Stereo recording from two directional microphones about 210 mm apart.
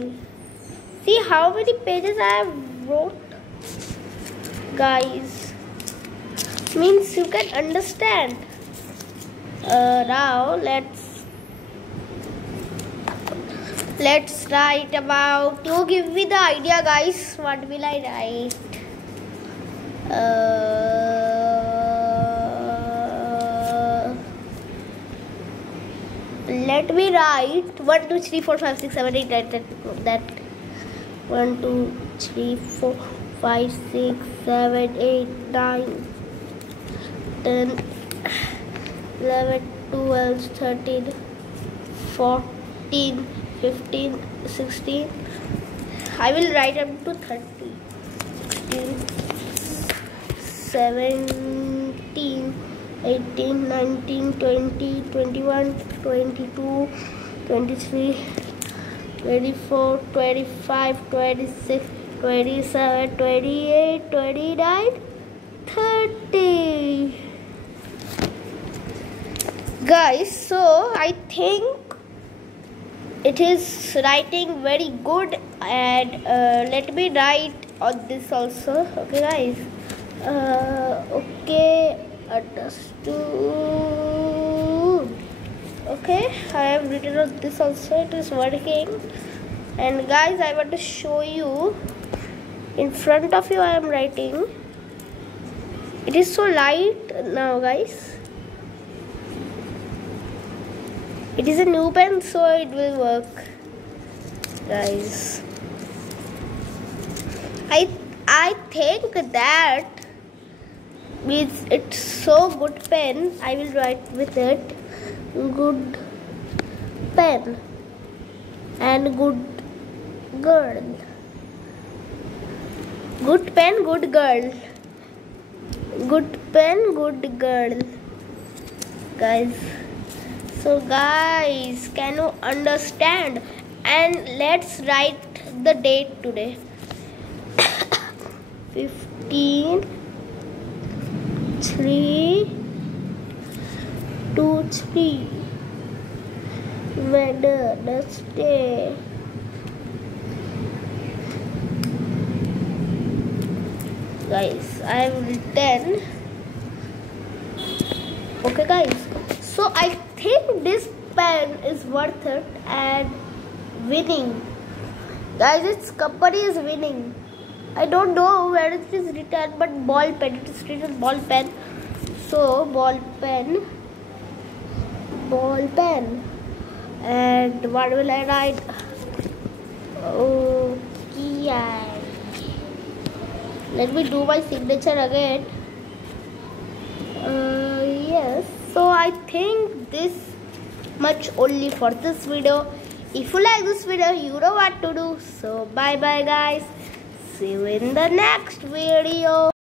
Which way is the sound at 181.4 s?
20° left (ahead or behind).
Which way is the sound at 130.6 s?
5° left (ahead or behind).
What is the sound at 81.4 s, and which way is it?
Speech, 15° left (ahead or behind).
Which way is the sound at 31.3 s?
20° left (ahead or behind).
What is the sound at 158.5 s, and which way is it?
A child's voice, 10° left (ahead or behind).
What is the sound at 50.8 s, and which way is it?
A woman's voice, 10° left (ahead or behind).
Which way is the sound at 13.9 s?
Centre (ahead or behind).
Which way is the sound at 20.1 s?
5° left (ahead or behind).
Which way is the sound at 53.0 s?
20° left (ahead or behind).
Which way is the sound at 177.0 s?
15° left (ahead or behind).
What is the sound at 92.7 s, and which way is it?
A woman's voice, 5° left (ahead or behind).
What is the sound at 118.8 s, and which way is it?
A woman's voice, 20° left (ahead or behind).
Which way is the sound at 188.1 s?
15° left (ahead or behind).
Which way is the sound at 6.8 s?
5° left (ahead or behind).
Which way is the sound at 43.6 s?
25° left (ahead or behind).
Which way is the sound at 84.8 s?
15° left (ahead or behind).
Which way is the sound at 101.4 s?
10° left (ahead or behind).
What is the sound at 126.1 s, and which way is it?
Speech, 5° left (ahead or behind).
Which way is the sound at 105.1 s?
5° left (ahead or behind).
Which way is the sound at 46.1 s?
5° left (ahead or behind).